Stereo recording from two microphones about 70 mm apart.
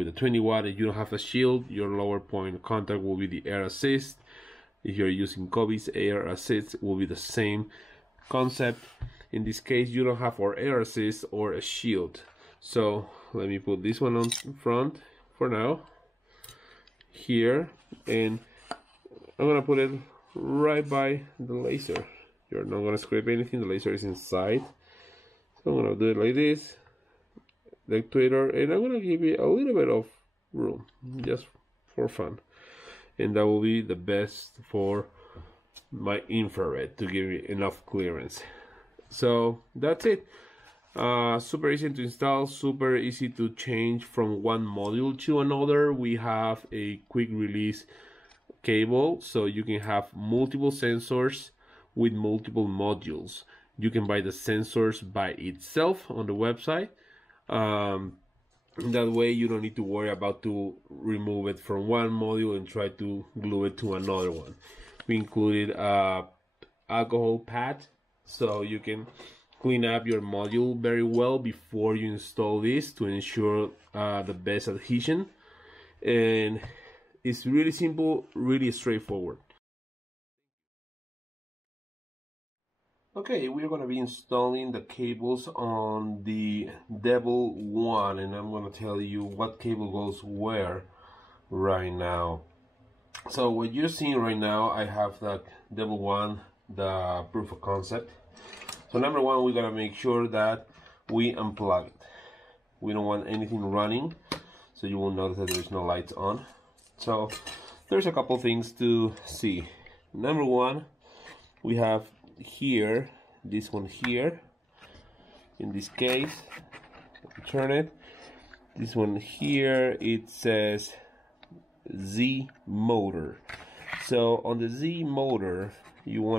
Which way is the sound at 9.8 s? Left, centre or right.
Right.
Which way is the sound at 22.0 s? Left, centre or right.
Right.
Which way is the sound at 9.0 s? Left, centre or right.
Centre.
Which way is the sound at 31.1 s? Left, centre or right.
Centre.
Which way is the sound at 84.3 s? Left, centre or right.
Right.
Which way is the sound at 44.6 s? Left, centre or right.
Centre.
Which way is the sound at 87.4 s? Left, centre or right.
Right.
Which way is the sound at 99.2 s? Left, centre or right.
Right.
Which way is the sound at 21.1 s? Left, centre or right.
Right.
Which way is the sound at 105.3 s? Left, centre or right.
Right.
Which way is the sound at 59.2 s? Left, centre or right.
Right.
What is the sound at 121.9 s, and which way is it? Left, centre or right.
Speech, right.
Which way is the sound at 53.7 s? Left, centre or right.
Centre.